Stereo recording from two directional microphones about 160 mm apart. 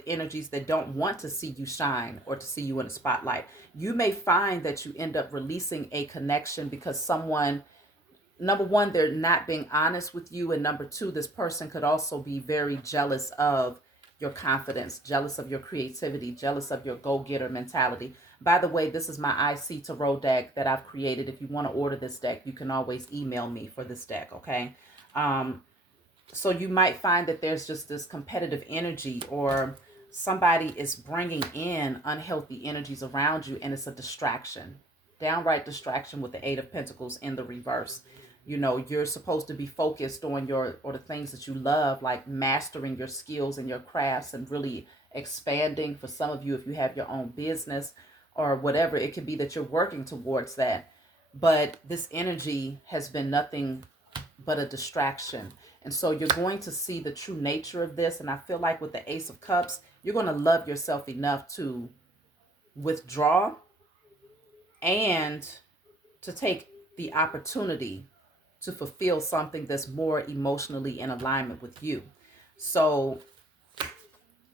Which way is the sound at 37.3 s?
15° left (ahead or behind).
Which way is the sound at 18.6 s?
20° left (ahead or behind).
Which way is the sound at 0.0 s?
20° left (ahead or behind).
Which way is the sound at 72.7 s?
15° left (ahead or behind).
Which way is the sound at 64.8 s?
15° left (ahead or behind).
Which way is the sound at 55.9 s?
25° left (ahead or behind).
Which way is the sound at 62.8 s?
20° left (ahead or behind).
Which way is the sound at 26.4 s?
20° left (ahead or behind).